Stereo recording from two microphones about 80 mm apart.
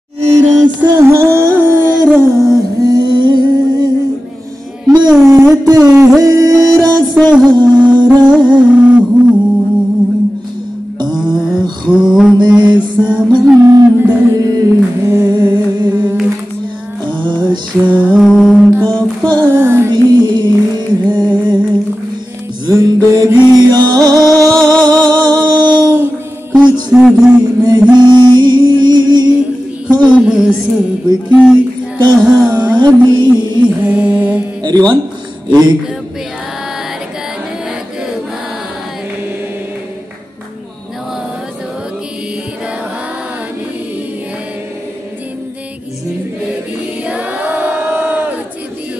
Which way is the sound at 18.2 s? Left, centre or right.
Centre.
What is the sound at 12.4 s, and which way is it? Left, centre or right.
Mantra, right.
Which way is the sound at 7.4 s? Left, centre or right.
Right.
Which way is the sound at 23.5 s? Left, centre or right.
Right.